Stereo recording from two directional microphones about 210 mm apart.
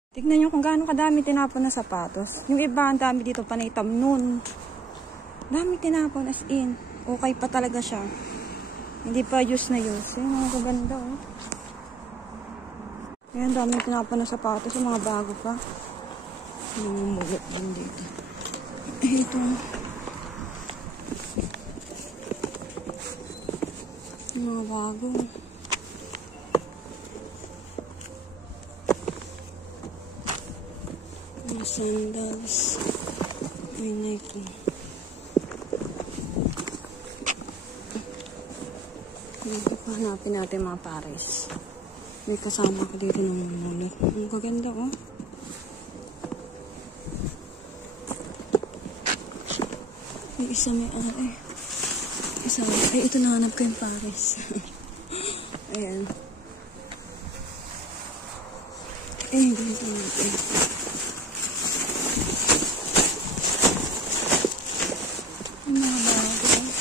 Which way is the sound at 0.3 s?
5° left (ahead or behind).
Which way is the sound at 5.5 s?
5° left (ahead or behind).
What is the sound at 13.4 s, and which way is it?
Speech, 10° left (ahead or behind).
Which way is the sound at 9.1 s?
5° left (ahead or behind).